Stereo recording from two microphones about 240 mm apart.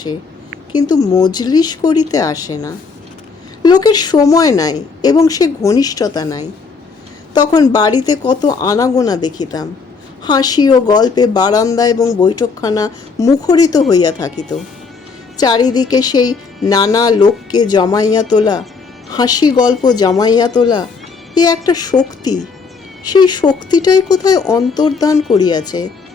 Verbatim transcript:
আসে, কিন্তু মজলিস করিতে আসে না। লোকের সময় নাই এবং সে ঘনিষ্ঠতা নাই। তখন বাড়িতে কত আনাগোনা দেখিতাম। হাসি ও গল্পে বারান্দা এবং বৈঠকখানা মুখরিত হইয়া থাকিত। চারিদিকে সেই নানা লোককে জমাইয়া তোলা, হাসি গল্প জমাইয়া তোলা, এ একটা শক্তি। সেই শক্তিটাই কোথায় অন্তর্ধান করিয়াছে।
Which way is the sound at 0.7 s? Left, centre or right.
Centre.